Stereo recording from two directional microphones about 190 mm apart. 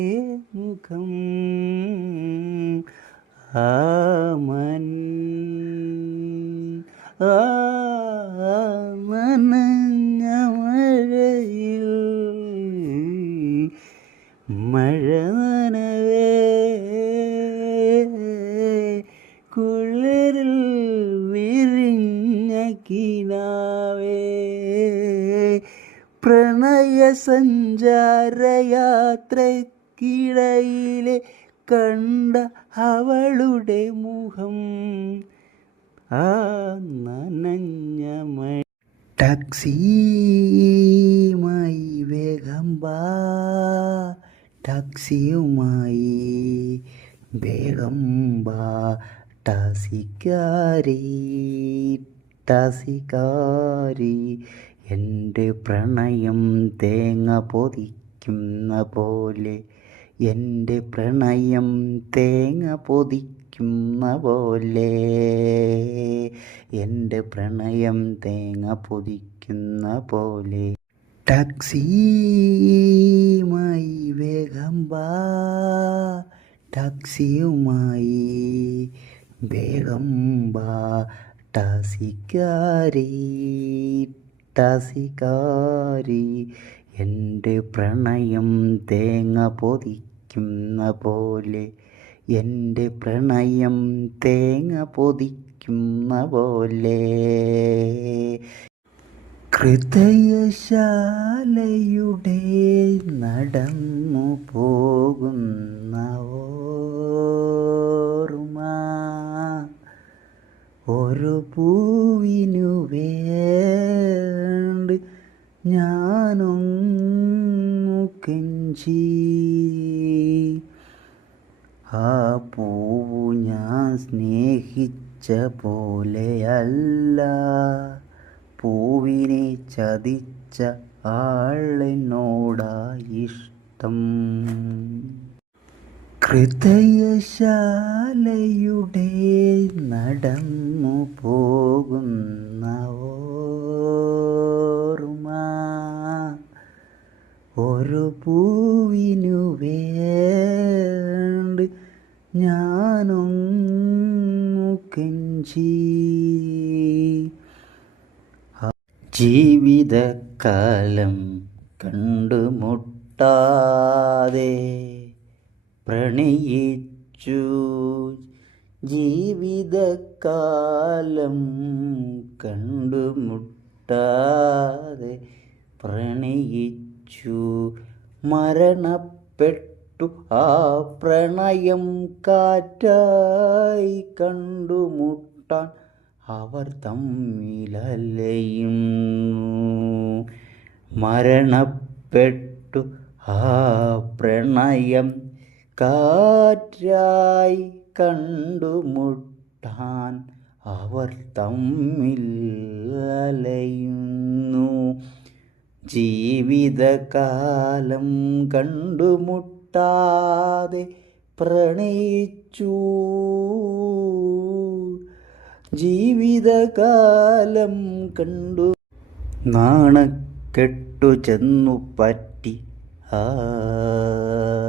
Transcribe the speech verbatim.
മുഖം ആമൻ ആമനഞ്ഞ മഴയിൽ മഴ നനവേ കുളിരിൽ വിരിഞ്ഞ കിനാവേ പ്രണയ സഞ്ചാരയാത്രക്കിടയിലെ കണ്ട അവളുടെ മുഖം ആ നനഞ്ഞ മഴ ടാക്സിയുമായി വേഗം വാ ടാക്സിയുമായി വേഗം വാ ടാക്സിക്കാരി ടാക്സിക്കാരി എൻ്റെ പ്രണയം തേങ്ങ പൊതിക്കുന്ന പോലെ എൻ്റെ പ്രണയം തേങ്ങ പൊതിക്കുന്ന പോലെ എൻ്റെ പ്രണയം തേങ്ങ പൊതിക്കുന്ന പോലെ ടാക്സിയുമായി വേഗം വാ ടാക്സിയുമായി വേഗം വാ ടാക്സിക്കാരി ടാക്സിക്കാരി എൻ്റെ പ്രണയം തേങ്ങ പൊതിക്കുന്ന പോലെ എൻ്റെ പ്രണയം തേങ്ങ പൊതിക്കുന്ന പോലെ ഹൃദയശാലയുടെ നടന്നു പോകുന്ന ഓർമ്മ ഒരു പൂവിനു വേണ്ടി ഞാനൊന്നു കെഞ്ചി ആ പൂവു ഞാൻ സ്നേഹിച്ച പോലെയല്ല പൂവിനെ ചതിച്ച ആളിനോടാ ഇഷ്ടം ഹൃദയശാലയുടെ നടന്നു പോകുന്ന ഓർമ്മ ഒരു പൂവിനു വേണ്ടി ഞാനൊന്നു കെഞ്ചി ജീവിതകാലം കണ്ടുമുട്ടാതെ പ്രണയിച്ചു ജീവിതകാലം കണ്ടുമുട്ടാതെ പ്രണയിച്ചു മരണപ്പെട്ടു ആ പ്രണയം കാറ്റായി കണ്ടുമുട്ടാൻ അവർ തമ്മിലലയും മരണപ്പെട്ടു ആ പ്രണയം കാറ്റായി കണ്ടുമുട്ടാൻ അവർ തമ്മിൽ അലയുന്നു ജീവിതകാലം കണ്ടുമുട്ടാതെ പ്രണയിച്ചു ജീവിതകാലം കണ്ടു നാണക്കെട്ടു ചെന്നു പറ്റി ആ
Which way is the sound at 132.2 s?
40° right (ahead or behind).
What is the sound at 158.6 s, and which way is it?
Mantra, 45° right (ahead or behind).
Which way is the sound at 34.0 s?
30° right (ahead or behind).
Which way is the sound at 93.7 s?
35° right (ahead or behind).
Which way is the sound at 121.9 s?
50° right (ahead or behind).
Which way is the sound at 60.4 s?
30° right (ahead or behind).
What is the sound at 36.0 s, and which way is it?
Mantra, 55° right (ahead or behind).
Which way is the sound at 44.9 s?
45° right (ahead or behind).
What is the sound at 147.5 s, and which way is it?
Mantra, 40° right (ahead or behind).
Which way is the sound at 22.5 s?
40° right (ahead or behind).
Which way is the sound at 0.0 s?
45° right (ahead or behind).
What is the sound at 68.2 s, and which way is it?
Speech, 45° right (ahead or behind).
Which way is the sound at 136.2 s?
45° right (ahead or behind).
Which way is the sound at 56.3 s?
40° right (ahead or behind).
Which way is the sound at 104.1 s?
45° right (ahead or behind).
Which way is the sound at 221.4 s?
25° right (ahead or behind).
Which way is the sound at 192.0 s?
40° right (ahead or behind).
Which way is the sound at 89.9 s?
40° right (ahead or behind).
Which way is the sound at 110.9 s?
40° right (ahead or behind).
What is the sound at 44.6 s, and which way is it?
Whispering, 40° right (ahead or behind).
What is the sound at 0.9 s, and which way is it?
Mantra, 40° right (ahead or behind).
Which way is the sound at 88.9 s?
50° right (ahead or behind).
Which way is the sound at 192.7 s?
40° right (ahead or behind).